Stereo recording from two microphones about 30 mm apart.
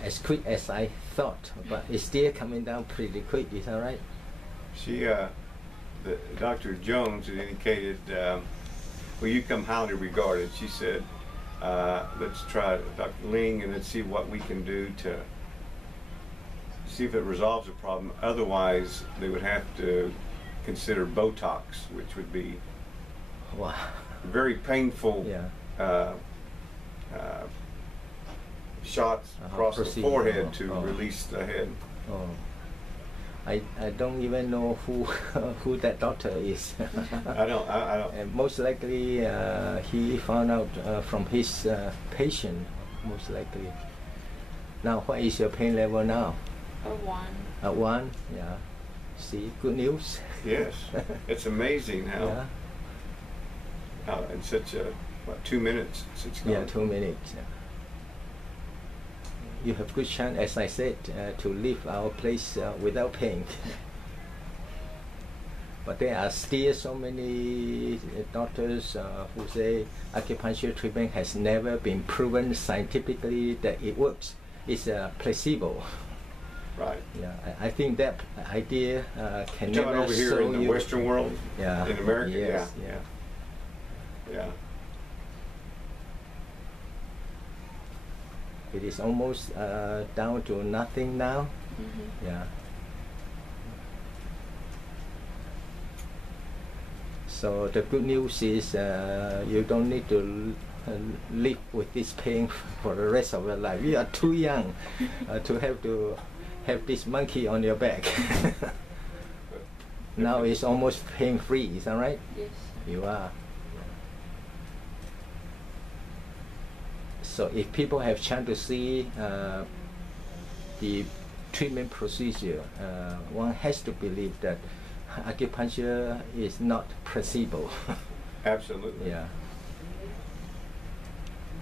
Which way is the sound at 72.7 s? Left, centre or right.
Right.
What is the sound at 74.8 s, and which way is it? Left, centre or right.
Speech, right.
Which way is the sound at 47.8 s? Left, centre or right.
Right.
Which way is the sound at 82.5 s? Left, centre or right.
Right.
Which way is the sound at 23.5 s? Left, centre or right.
Right.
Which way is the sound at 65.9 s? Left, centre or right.
Right.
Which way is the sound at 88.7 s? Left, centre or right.
Right.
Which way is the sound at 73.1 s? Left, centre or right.
Right.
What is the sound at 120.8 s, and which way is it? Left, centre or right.
Speech, right.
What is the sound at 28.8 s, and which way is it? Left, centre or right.
A man's voice, centre.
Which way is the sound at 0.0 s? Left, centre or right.
Right.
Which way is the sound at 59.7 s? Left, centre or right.
Right.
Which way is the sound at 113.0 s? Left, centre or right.
Right.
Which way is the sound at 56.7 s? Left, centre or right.
Right.